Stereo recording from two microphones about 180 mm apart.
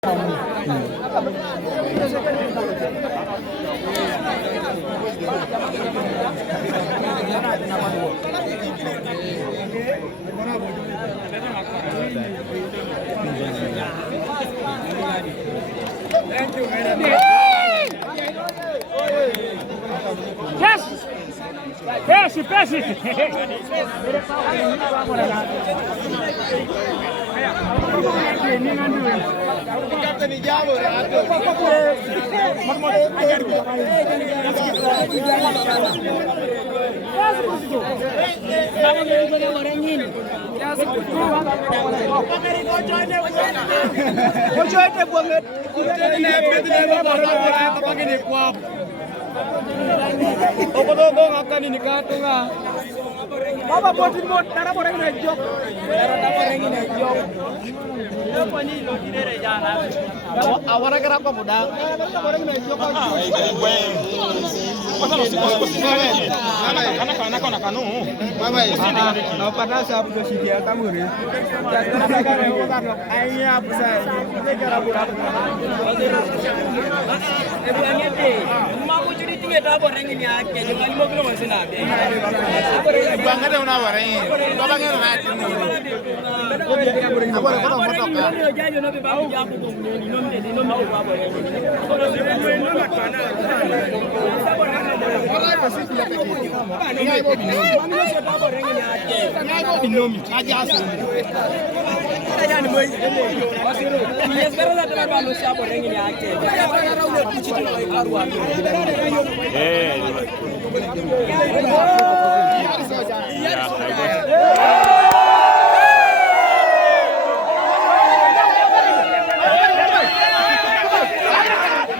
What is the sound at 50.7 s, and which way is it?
Speech, 45° right (ahead or behind).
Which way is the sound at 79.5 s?
55° right (ahead or behind).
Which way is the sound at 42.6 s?
40° left (ahead or behind).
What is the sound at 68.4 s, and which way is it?
Speech, 5° right (ahead or behind).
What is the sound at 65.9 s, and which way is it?
Speech, 10° right (ahead or behind).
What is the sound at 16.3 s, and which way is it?
Speech, 70° right (ahead or behind).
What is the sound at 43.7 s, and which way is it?
Speech, 45° right (ahead or behind).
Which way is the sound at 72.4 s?
50° left (ahead or behind).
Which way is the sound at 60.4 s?
30° left (ahead or behind).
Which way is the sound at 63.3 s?
30° right (ahead or behind).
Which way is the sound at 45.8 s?
70° right (ahead or behind).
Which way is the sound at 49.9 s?
45° left (ahead or behind).